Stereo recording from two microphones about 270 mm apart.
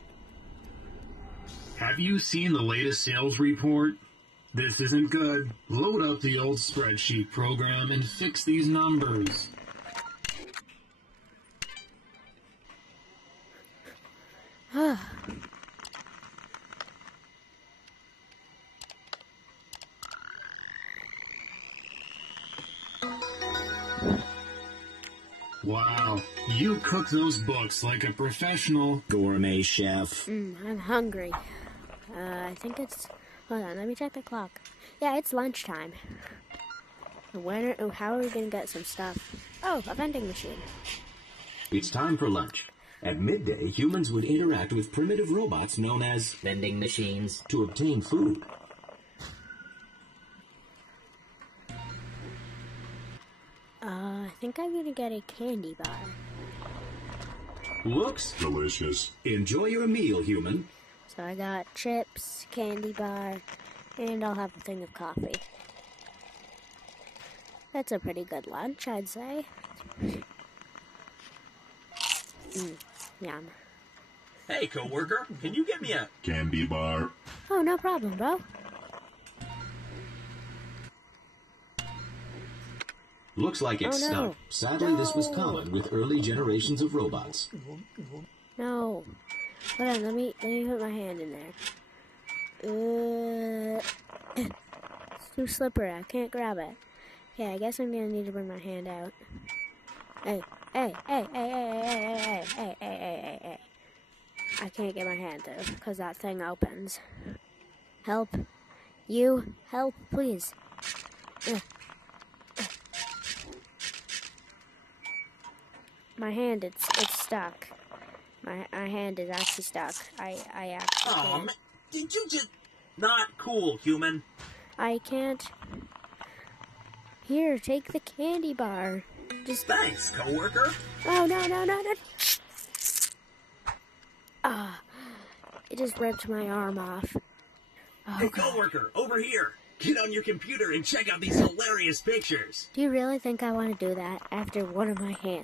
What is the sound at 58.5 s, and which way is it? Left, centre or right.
A man's voice, centre.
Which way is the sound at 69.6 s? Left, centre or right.
Centre.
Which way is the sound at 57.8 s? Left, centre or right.
Centre.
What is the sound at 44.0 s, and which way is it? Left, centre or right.
Speech, centre.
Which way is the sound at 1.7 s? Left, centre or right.
Centre.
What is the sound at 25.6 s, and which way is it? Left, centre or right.
Speech, centre.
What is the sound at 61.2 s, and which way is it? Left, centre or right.
Speech, centre.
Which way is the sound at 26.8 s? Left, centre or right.
Centre.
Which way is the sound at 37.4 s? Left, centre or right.
Centre.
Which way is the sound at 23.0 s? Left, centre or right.
Centre.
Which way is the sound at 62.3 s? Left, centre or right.
Centre.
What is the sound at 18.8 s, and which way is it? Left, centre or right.
Typing, centre.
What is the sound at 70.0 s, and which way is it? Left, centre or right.
Speech, centre.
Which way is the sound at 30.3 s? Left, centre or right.
Centre.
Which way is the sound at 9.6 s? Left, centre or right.
Left.